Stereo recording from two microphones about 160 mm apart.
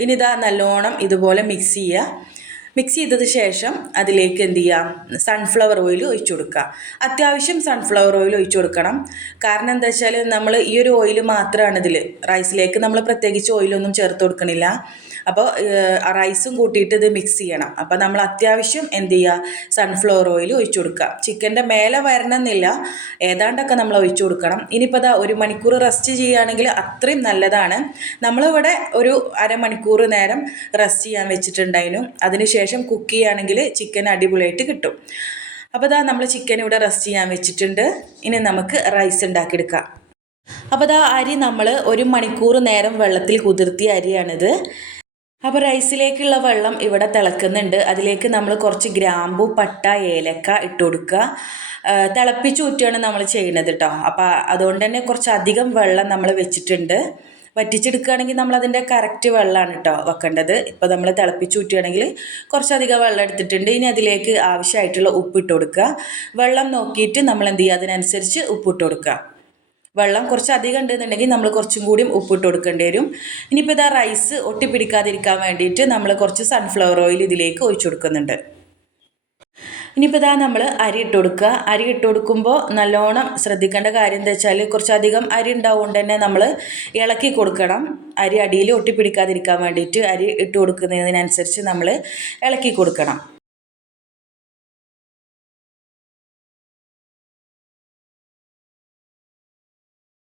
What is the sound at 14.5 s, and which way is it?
Music, 55° right (ahead or behind).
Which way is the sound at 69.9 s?
55° right (ahead or behind).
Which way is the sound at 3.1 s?
60° right (ahead or behind).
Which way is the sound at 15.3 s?
75° right (ahead or behind).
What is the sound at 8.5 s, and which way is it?
Music, 45° right (ahead or behind).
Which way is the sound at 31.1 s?
55° right (ahead or behind).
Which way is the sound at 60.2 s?
55° right (ahead or behind).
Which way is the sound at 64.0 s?
55° right (ahead or behind).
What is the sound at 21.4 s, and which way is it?
Speech, 65° right (ahead or behind).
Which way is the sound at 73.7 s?
55° right (ahead or behind).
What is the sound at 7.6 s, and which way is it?
A woman's voice, 70° right (ahead or behind).